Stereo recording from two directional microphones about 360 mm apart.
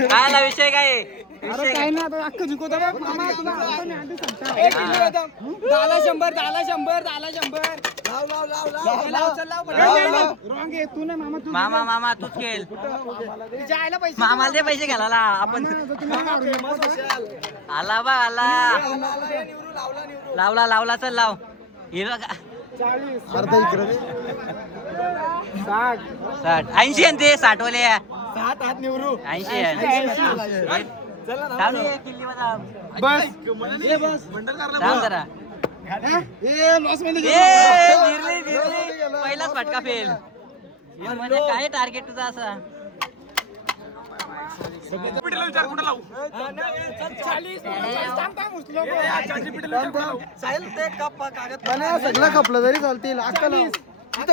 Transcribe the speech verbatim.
काय विषय काय विषय काय ना आता अख्खं जिंकवतो बघ मामा तुला मी आणतो सांगता एक किलो दाला शंभर दाला शंभर दाला शंभर लाव लाव लाव लाव लाव चल लाव रॉंग आहे तू ना मामा तू मामा मामा तूच खेळ जायला पैसे मामाला दे पैसे घालायला आपण आला बा आला लावला लावला चल लाव हे बघा चाळीस अर्धा इकडे साठ साठ ऐंशी आणि ते साठ वाले सात हात निवरू ऐंशी बस बस जरा पहिलाच फटका फेल म्हणजे काय टार्गेट तुझा असा सगळं खपलं तरी चालतील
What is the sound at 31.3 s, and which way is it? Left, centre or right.
A man's voice, centre.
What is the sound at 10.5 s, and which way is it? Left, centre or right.
Speech, centre.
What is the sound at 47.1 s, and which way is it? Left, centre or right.
Speech, centre.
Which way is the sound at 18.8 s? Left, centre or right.
Left.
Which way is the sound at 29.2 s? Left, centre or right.
Centre.